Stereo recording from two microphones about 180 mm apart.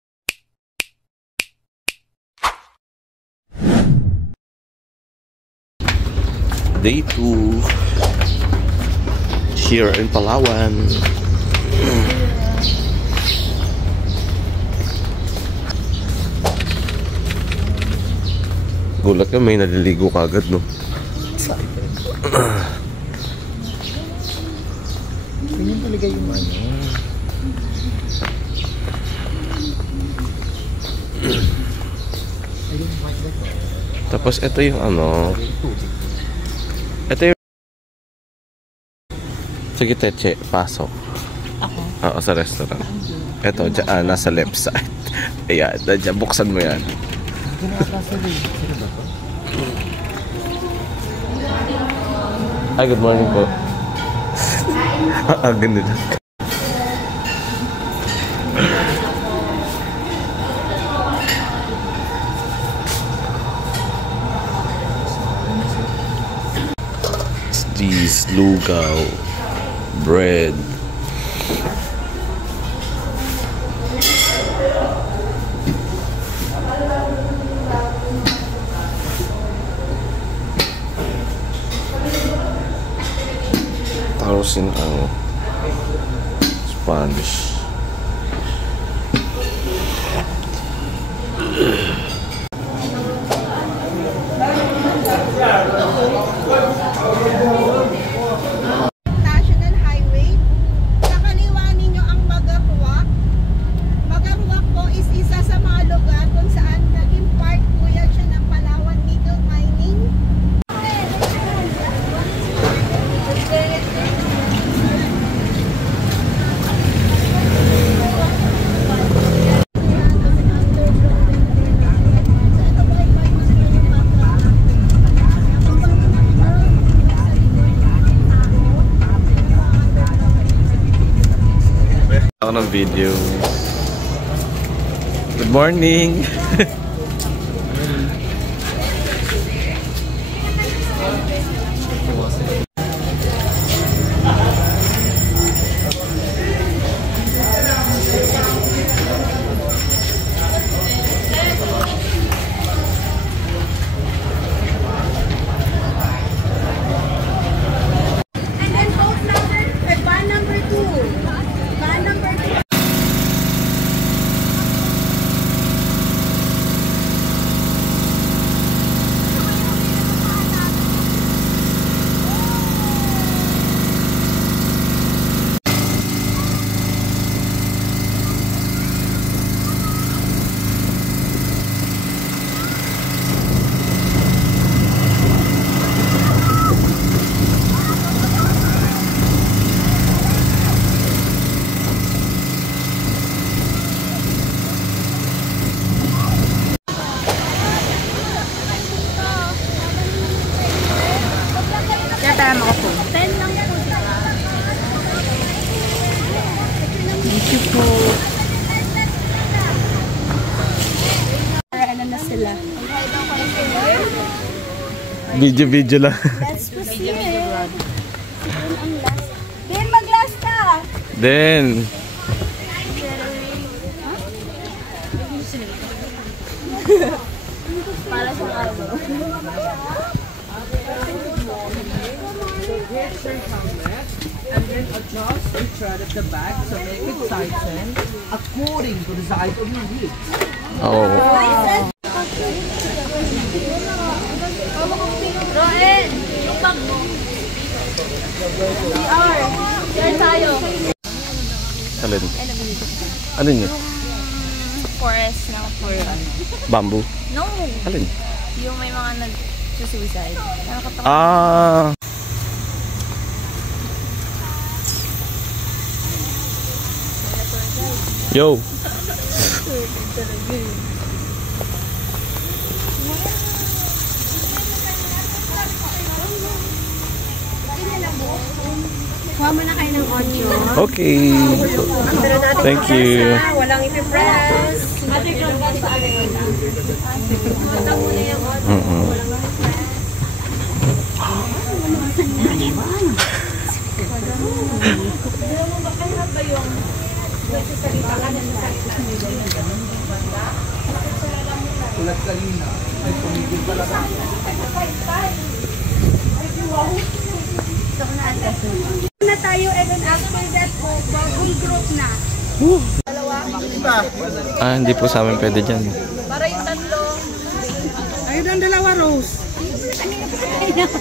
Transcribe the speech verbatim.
Day two here in Palawan. Gulat ka, may naliligo kagad, no? Ganyan talaga yung ano. Tapos ito yung ano. Ito yung... Sige, Teche, pasok. Ako? Oo, sa restaurant. Ito, dyan, ah, nasa left side. Ayan, dyan, buksan mo yan. Ay, good morning po. Ah, ganda dyan. These lugaw bread. Tapos yung ang Spanish. Ng video. Good morning. Video-video lang. Let's proceed. Den, mag-last ka. Den. Para sa ano. And then adjust the thread at the back to make it tighten according to the size of your wheel. Oh. Roel, yung bag mo. C R, yan tayo. Alin? Alin yun? Forest na forest. Bamboo? No. Alin? Yung may mga nag-suicide. Ah. Yo. Kuha mo na kayo ng audio. Okay. Thank you. Walang ipipress. Mm-mm. Na tayo and then after that po, bagong group na. Ah, hindi po sa amin pwede dyan. Para yung tatlo. Ayun ang dalawa, Rose.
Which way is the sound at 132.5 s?
5° left (ahead or behind).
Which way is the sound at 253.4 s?
10° left (ahead or behind).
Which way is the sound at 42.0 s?
5° left (ahead or behind).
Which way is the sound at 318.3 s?
75° left (ahead or behind).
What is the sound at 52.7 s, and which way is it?
Speech, 25° left (ahead or behind).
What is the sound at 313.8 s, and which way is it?
Speech, 20° left (ahead or behind).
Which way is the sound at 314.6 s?
Centre (ahead or behind).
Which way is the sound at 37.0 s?
5° left (ahead or behind).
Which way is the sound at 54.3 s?
15° left (ahead or behind).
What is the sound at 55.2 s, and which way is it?
Speech, 15° left (ahead or behind).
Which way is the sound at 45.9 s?
20° left (ahead or behind).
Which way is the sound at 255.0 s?
30° left (ahead or behind).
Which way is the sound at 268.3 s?
15° right (ahead or behind).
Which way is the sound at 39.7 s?
30° left (ahead or behind).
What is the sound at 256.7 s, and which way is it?
Mantra, 5° left (ahead or behind).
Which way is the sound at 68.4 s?
10° right (ahead or behind).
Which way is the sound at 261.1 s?
Centre (ahead or behind).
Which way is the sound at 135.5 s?
15° left (ahead or behind).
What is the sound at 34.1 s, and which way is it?
Speech, centre (ahead or behind).